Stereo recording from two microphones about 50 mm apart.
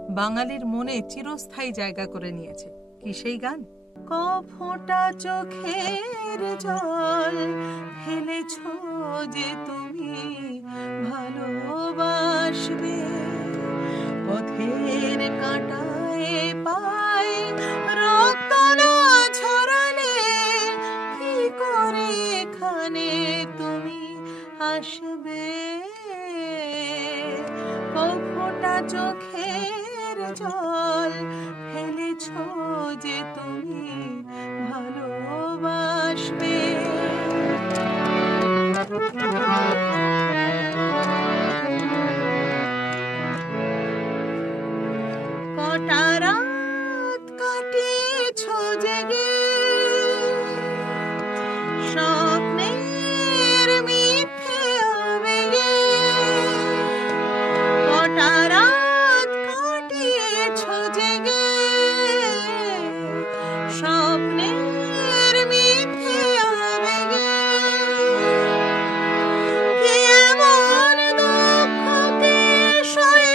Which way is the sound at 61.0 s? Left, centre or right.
Centre.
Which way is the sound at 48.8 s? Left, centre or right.
Left.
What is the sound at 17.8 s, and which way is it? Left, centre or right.
Music, left.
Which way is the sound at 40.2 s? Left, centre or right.
Centre.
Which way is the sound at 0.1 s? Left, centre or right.
Centre.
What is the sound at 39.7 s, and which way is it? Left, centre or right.
Music, left.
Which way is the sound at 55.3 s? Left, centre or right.
Centre.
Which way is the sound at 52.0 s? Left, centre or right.
Left.